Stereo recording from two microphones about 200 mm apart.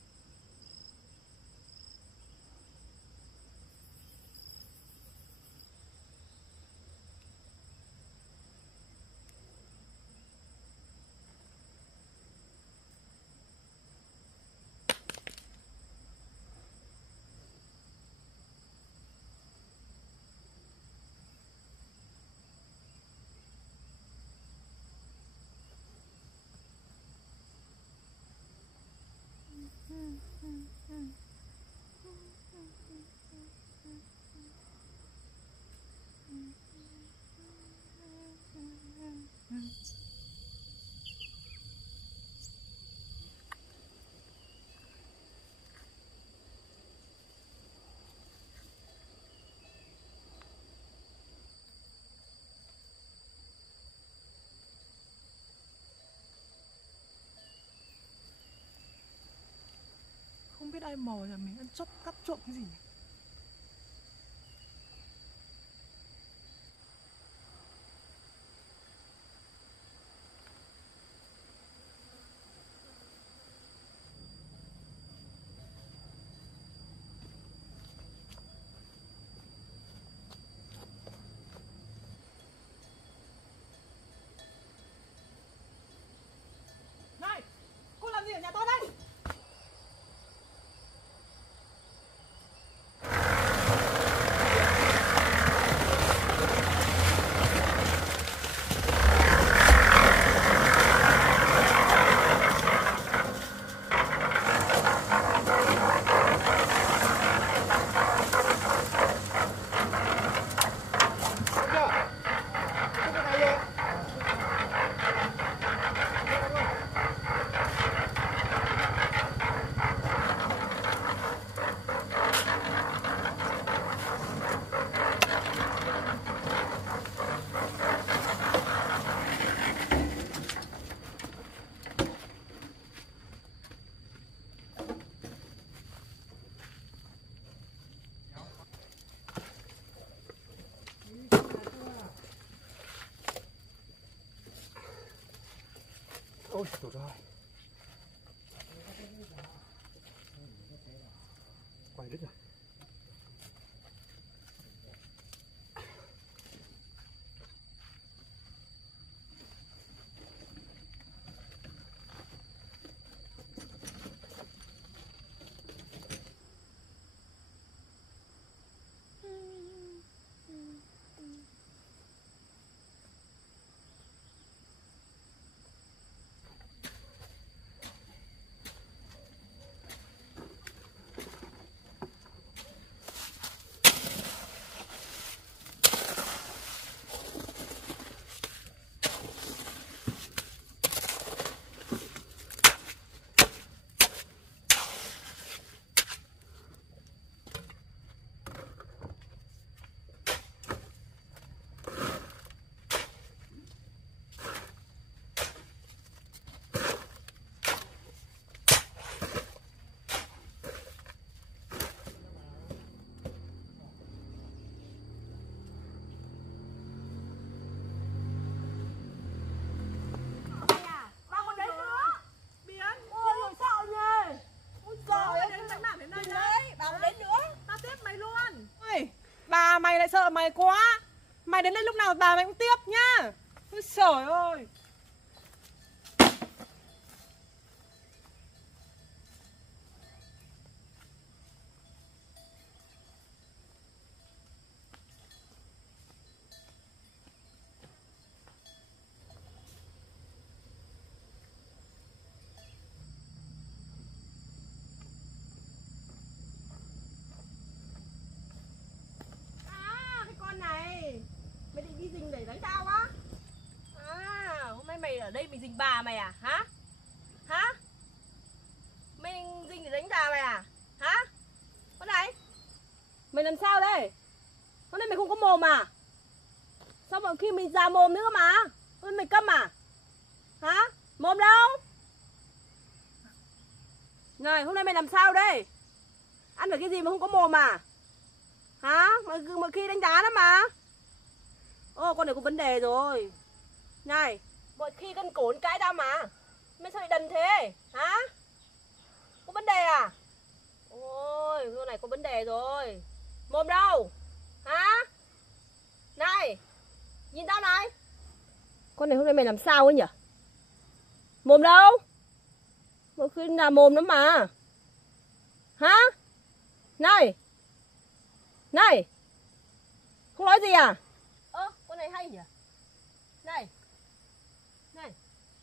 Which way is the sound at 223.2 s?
10° right (ahead or behind).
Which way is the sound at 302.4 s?
Centre (ahead or behind).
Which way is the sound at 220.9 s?
10° right (ahead or behind).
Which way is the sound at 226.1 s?
25° right (ahead or behind).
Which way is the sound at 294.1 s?
10° right (ahead or behind).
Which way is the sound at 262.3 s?
15° right (ahead or behind).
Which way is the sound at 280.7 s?
10° right (ahead or behind).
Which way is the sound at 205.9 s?
25° right (ahead or behind).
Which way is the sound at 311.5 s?
10° left (ahead or behind).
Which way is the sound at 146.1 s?
10° right (ahead or behind).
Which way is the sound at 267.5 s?
5° right (ahead or behind).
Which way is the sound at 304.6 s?
Centre (ahead or behind).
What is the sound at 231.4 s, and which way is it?
A woman's voice, centre (ahead or behind).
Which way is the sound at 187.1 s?
25° left (ahead or behind).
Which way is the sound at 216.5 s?
55° left (ahead or behind).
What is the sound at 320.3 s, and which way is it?
Speech, 10° left (ahead or behind).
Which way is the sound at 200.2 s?
5° left (ahead or behind).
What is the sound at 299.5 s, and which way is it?
Speech, centre (ahead or behind).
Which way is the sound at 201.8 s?
10° right (ahead or behind).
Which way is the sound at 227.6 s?
10° left (ahead or behind).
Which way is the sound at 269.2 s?
5° right (ahead or behind).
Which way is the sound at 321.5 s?
Centre (ahead or behind).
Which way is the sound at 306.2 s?
Centre (ahead or behind).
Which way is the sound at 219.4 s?
50° left (ahead or behind).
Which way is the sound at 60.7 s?
Centre (ahead or behind).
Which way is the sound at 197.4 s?
20° right (ahead or behind).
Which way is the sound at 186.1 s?
5° right (ahead or behind).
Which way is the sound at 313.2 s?
10° left (ahead or behind).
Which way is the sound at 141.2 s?
15° left (ahead or behind).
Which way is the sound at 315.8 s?
10° left (ahead or behind).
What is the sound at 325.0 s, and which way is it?
Cricket, centre (ahead or behind).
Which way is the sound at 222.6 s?
10° left (ahead or behind).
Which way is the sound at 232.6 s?
Centre (ahead or behind).